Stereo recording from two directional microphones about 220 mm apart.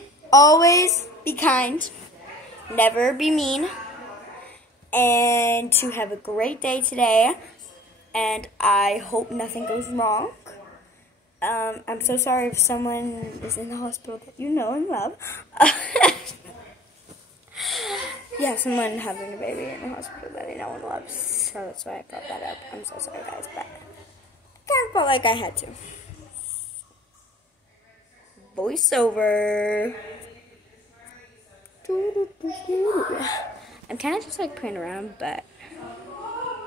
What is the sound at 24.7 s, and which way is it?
A woman's voice, 20° left (ahead or behind).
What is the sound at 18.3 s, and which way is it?
A woman's voice, 10° left (ahead or behind).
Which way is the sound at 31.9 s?
15° left (ahead or behind).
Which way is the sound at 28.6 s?
Centre (ahead or behind).